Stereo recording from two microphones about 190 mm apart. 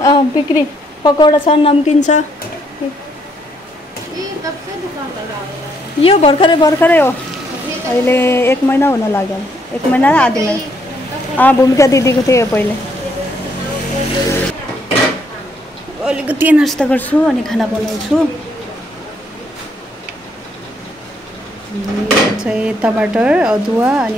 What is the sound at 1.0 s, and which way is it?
A woman's voice, 25° left (ahead or behind).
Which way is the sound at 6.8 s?
10° left (ahead or behind).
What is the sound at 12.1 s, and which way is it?
Speech, 15° left (ahead or behind).